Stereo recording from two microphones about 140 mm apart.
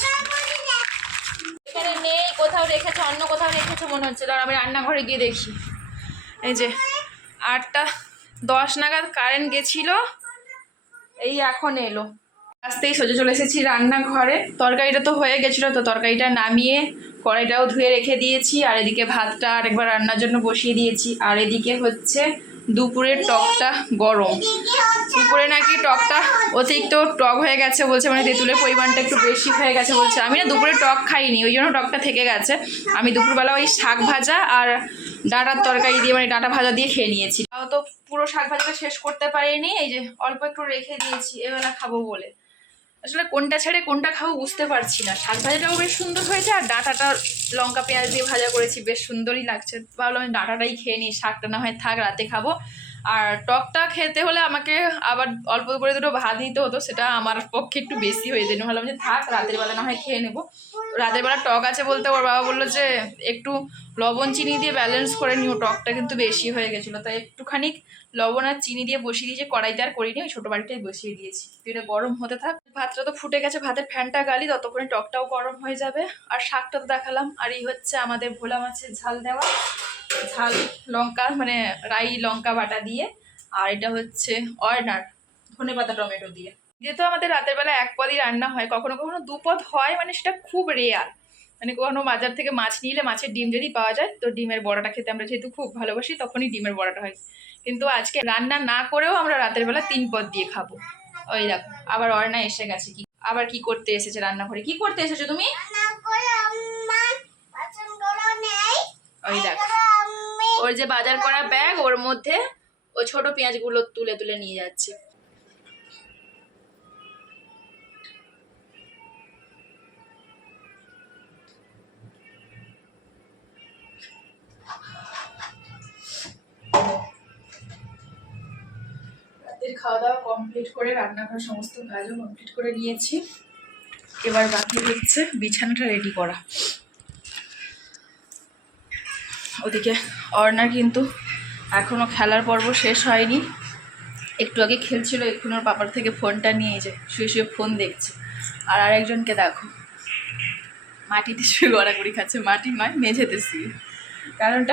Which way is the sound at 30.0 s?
Centre (ahead or behind).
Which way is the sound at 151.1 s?
15° right (ahead or behind).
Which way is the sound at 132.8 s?
10° left (ahead or behind).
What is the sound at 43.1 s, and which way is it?
A woman's voice, 10° left (ahead or behind).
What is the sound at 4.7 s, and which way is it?
A woman's voice, 35° left (ahead or behind).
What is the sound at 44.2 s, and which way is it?
A woman's voice, 25° left (ahead or behind).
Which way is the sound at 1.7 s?
35° right (ahead or behind).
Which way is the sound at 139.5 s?
Centre (ahead or behind).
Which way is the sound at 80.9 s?
Centre (ahead or behind).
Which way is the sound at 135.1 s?
20° left (ahead or behind).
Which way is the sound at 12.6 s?
5° left (ahead or behind).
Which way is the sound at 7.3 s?
5° left (ahead or behind).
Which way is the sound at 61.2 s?
Centre (ahead or behind).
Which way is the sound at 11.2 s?
15° left (ahead or behind).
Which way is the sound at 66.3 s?
10° left (ahead or behind).